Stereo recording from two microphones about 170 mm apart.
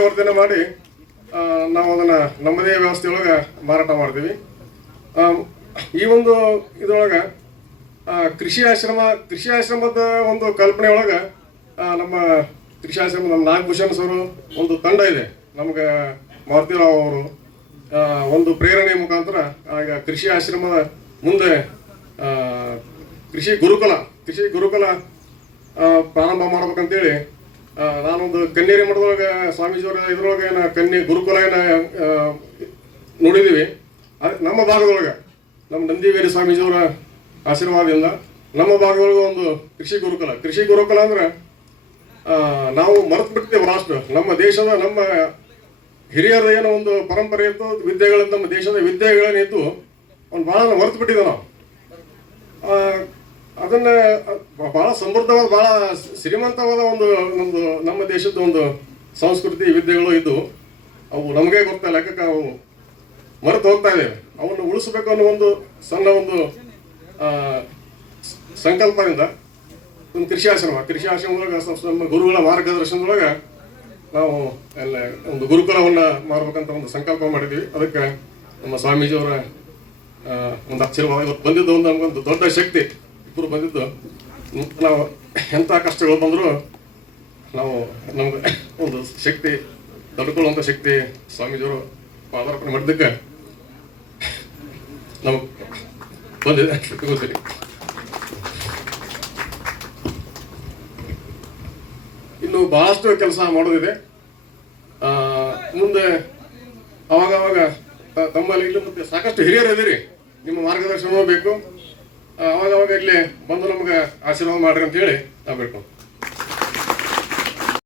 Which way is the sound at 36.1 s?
70° right (ahead or behind).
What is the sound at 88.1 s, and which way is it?
A man's voice, 70° right (ahead or behind).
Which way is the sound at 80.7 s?
70° right (ahead or behind).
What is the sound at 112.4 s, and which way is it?
A man's voice, 65° right (ahead or behind).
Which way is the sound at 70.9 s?
70° right (ahead or behind).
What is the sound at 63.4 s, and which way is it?
A man's voice, 70° right (ahead or behind).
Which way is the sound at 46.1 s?
65° right (ahead or behind).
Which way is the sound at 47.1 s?
65° right (ahead or behind).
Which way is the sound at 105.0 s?
70° right (ahead or behind).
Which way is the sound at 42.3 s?
65° right (ahead or behind).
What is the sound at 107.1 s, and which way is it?
A man's voice, 70° right (ahead or behind).